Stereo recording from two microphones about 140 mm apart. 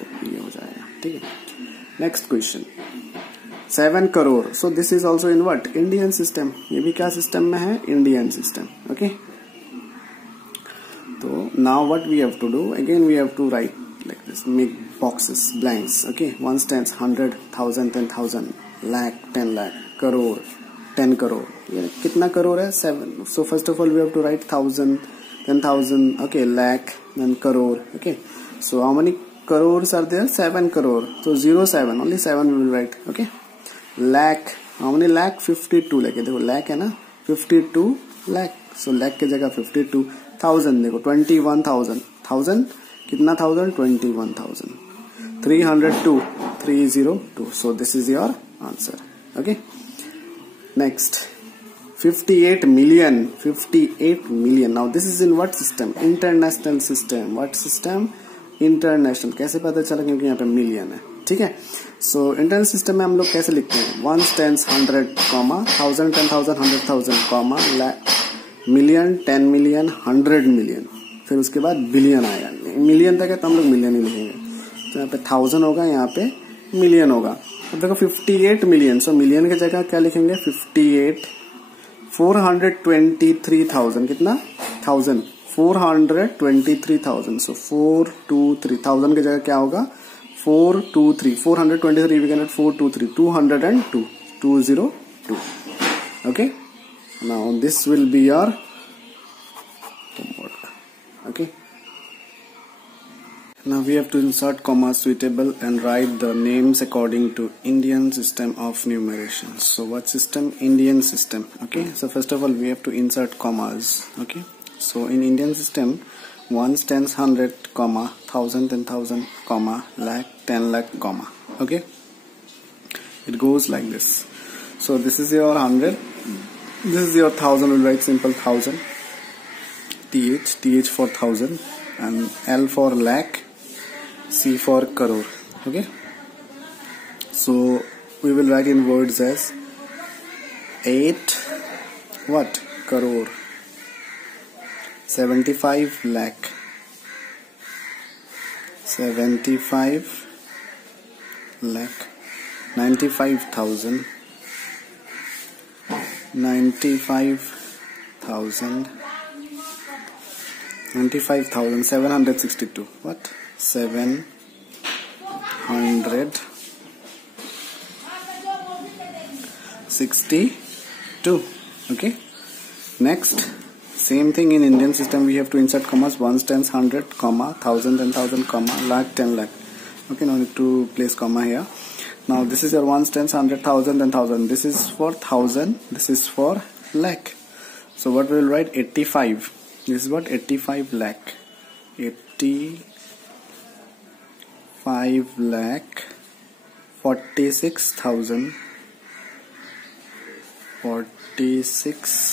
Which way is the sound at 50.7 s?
20° left (ahead or behind).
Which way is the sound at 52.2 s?
25° left (ahead or behind).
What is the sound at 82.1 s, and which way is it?
Speech, 15° left (ahead or behind).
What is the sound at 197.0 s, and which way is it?
Speech, 15° left (ahead or behind).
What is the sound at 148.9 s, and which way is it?
Speech, 15° left (ahead or behind).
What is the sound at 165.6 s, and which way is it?
Speech, 15° left (ahead or behind).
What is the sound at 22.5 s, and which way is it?
Speech, 15° left (ahead or behind).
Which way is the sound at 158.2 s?
10° left (ahead or behind).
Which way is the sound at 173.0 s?
10° left (ahead or behind).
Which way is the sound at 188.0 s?
10° left (ahead or behind).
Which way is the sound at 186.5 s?
10° left (ahead or behind).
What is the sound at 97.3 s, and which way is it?
Speech, 20° left (ahead or behind).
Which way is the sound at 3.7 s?
20° left (ahead or behind).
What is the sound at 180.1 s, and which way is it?
Speech, 10° left (ahead or behind).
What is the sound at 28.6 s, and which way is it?
Speech, 20° left (ahead or behind).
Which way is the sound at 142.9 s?
10° left (ahead or behind).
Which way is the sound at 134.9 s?
10° left (ahead or behind).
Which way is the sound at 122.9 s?
5° left (ahead or behind).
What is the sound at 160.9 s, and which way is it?
Speech, 15° left (ahead or behind).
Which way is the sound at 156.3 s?
10° left (ahead or behind).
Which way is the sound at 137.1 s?
15° left (ahead or behind).